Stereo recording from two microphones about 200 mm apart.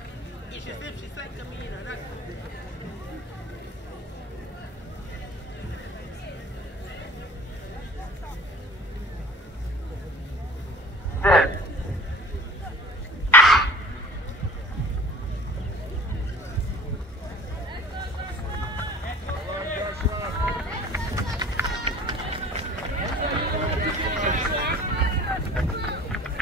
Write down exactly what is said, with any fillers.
E she said she said Camina, that's There.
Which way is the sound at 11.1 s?
10° left (ahead or behind).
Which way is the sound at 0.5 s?
65° left (ahead or behind).